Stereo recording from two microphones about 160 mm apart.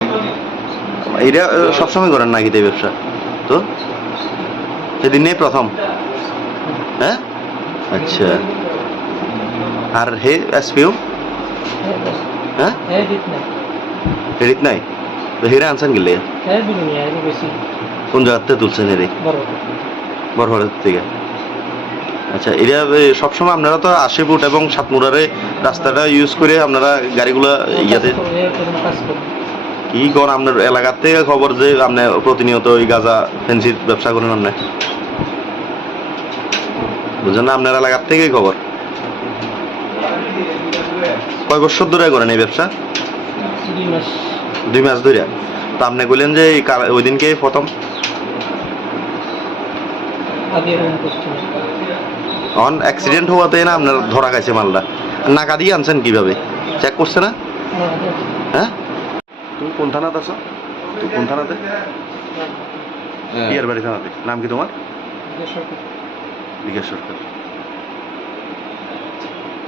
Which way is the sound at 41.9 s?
25° left (ahead or behind).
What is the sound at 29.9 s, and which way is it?
Speech, 25° left (ahead or behind).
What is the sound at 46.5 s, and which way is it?
Speech, 20° left (ahead or behind).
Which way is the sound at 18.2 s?
30° left (ahead or behind).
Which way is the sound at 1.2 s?
15° left (ahead or behind).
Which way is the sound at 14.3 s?
20° left (ahead or behind).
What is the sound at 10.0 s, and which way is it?
Speech, 20° left (ahead or behind).